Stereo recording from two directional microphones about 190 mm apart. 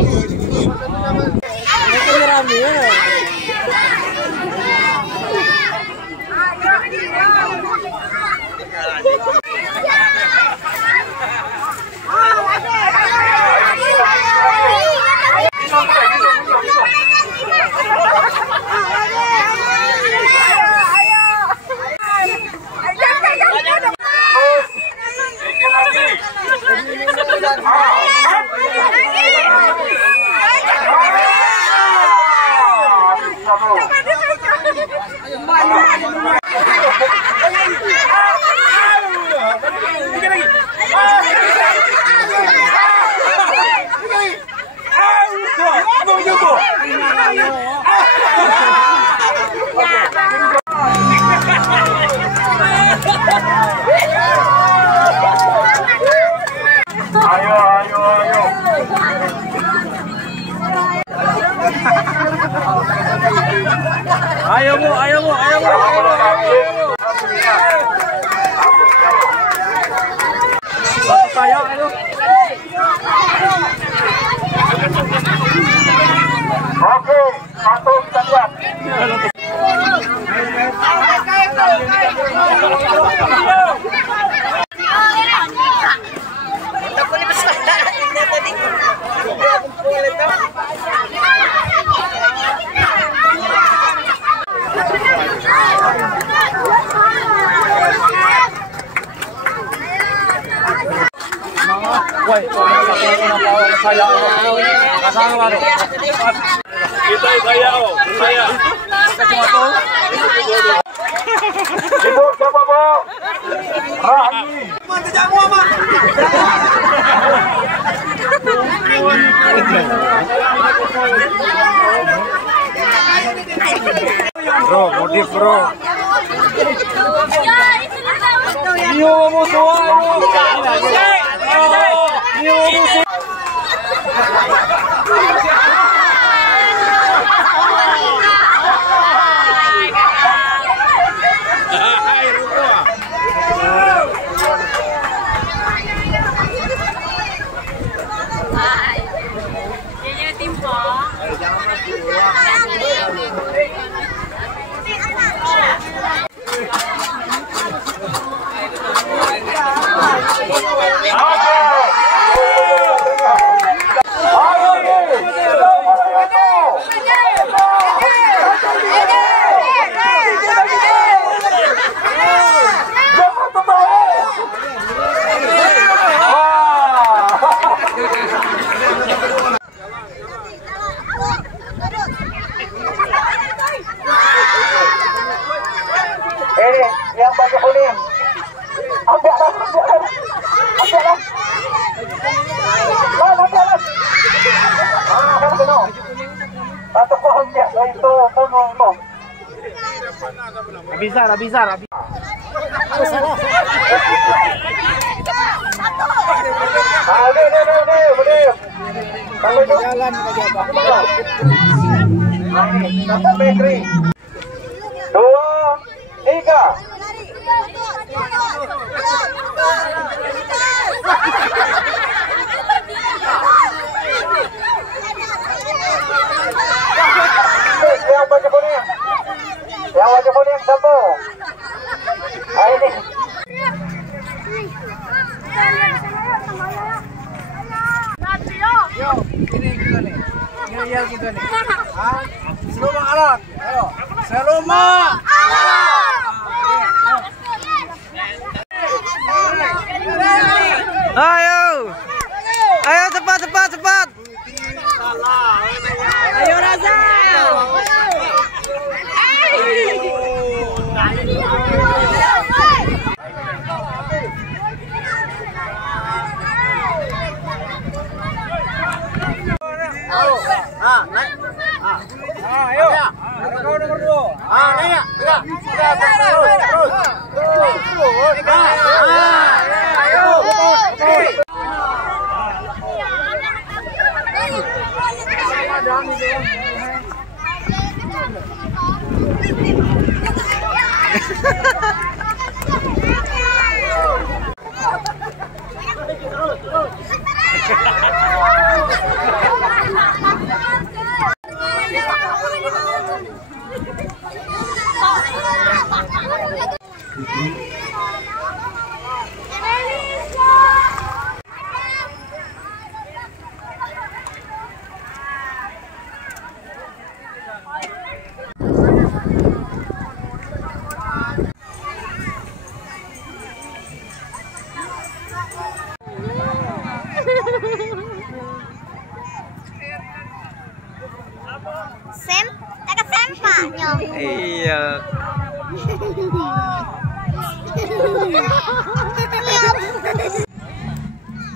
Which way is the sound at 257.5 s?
65° right (ahead or behind).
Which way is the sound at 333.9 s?
10° right (ahead or behind).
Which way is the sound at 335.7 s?
60° right (ahead or behind).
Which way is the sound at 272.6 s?
65° right (ahead or behind).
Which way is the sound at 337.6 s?
65° right (ahead or behind).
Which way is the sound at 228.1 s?
15° right (ahead or behind).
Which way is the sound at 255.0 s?
65° right (ahead or behind).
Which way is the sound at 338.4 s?
50° right (ahead or behind).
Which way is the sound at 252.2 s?
80° right.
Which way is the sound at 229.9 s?
20° right (ahead or behind).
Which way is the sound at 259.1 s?
50° right (ahead or behind).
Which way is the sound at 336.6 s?
20° right (ahead or behind).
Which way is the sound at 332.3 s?
30° right (ahead or behind).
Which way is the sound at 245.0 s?
10° right (ahead or behind).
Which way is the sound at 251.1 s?
5° right (ahead or behind).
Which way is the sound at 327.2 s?
70° right (ahead or behind).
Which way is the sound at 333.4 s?
30° right (ahead or behind).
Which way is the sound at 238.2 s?
5° right (ahead or behind).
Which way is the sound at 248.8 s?
45° right (ahead or behind).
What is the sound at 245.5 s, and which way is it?
Run, centre (ahead or behind).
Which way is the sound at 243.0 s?
10° right (ahead or behind).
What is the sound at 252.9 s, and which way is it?
Speech, 5° right (ahead or behind).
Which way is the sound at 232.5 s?
20° right (ahead or behind).